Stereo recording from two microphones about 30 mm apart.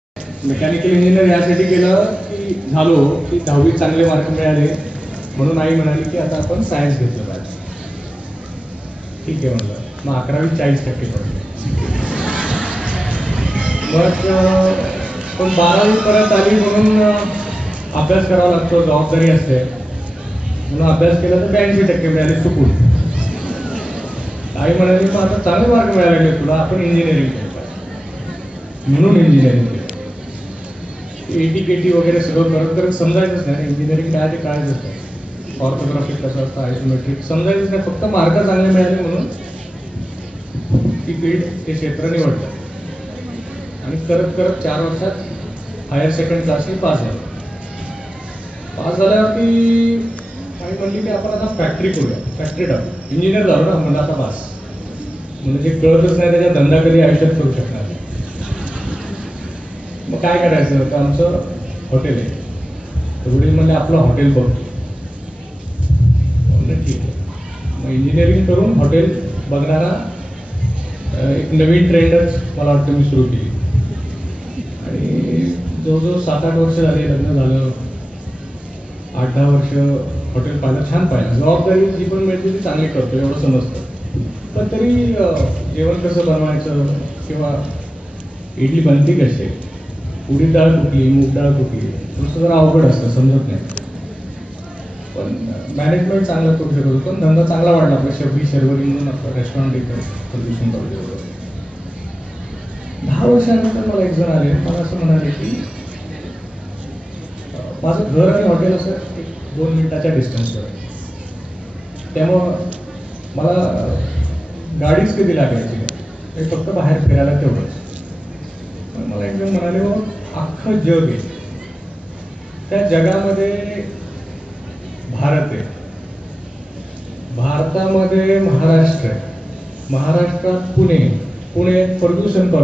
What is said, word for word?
Mechanical engineer यासाठी केलं की झालो की दहावीत चांगले मार्क मिळाले म्हणून आई म्हणाली की आता आपण सायन्स घेतलं पाहिजे. ठीक आहे म्हणलं. मग अकरावीत चाळीस टक्के पडले. मग पण बारावी परत आली म्हणून अभ्यास करावा लागतो, जबाबदारी असते म्हणून अभ्यास केला तर ब्याऐंशी टक्के मिळाले चुकून. आई म्हणाली मग आता चांगले मार्क मिळाले तुला, आपण इंजिनिअरिंग केलं पाहिजे म्हणून इंजिनिअरिंग केलं. एटी केटी वगैरे सगळं करत करत समजायचंच नाही इंजिनिअरिंग काय ते कळायचंच नाही. ऑर्थोग्राफिक कसं असतं, आयसोमेट्रिक समजायचंच नाही. फक्त मार्क चांगले मिळाले म्हणून ती फील्ड ते क्षेत्र निवडलं आणि करत करत चार वर्षात हायर सेकंड क्लासनी पास झालं. पास झाल्यावरती काही म्हणली की आपण आता फॅक्टरी करूया, फॅक्टरी टाकू. इंजिनियर झालो ना म्हणजे आता पास, म्हणजे जे कळतच नाही त्याचा धंदा कधी आयुष्यात करू शकणार नाही. मग काय करायचं तर आमचं हॉटेल आहे. वडील म्हणजे आपलं हॉटेल बघतो. म्हणजे ठीक आहे. मग इंजिनिअरिंग करून हॉटेल बघणारा एक नवीन ट्रेंडच मला वाटतं मी सुरू केली. आणि जवळजवळ सात आठ वर्ष झाली लग्न झालं. आठ दहा वर्ष हॉटेल पाहिलं, छान पाहिलं. जबाबदारी जी पण मिळते ती चांगली करतो एवढं समजतं. पण तरी जेवण कसं बनवायचं किंवा इडली बनती कशी, उडीद डाळ कुठली, मूग डाळ कुठली, थोडंसं जरा अवघड असतं, समजत नाही. पण मॅनेजमेंट चांगलं करू शकतो. पण धंदा चांगला वाढला आपला. शबरी शर्वरी म्हणून आपलं रेस्टॉरंट इथं प्रदूषण कॉलेजवर. दहा वर्षानंतर मला एक जण आले, मला असं म्हणाले की माझं घर आणि हॉटेल असं एक दोन मिनिटाच्या डिस्टन्सवर आहे. त्यामुळं मला गाडीच कधी लागायची नाही, फक्त बाहेर फिरायला तेवढंच. मला एकदम म्हणाले बाबा अख्खं जग आहे, त्या जगामध्ये भारत आहे, भारतामध्ये महाराष्ट्र आहे, महाराष्ट्रात पुणे, पुणे प्रदूषण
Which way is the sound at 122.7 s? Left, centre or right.
Right.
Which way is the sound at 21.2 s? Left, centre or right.
Centre.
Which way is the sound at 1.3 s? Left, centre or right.
Right.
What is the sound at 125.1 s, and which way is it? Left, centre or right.
A man's voice, right.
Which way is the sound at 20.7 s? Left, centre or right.
Right.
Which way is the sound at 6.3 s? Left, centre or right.
Right.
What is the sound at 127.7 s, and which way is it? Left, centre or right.
Speech, right.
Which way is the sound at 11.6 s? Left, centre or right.
Right.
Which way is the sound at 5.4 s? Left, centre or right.
Centre.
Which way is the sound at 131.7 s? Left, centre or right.
Right.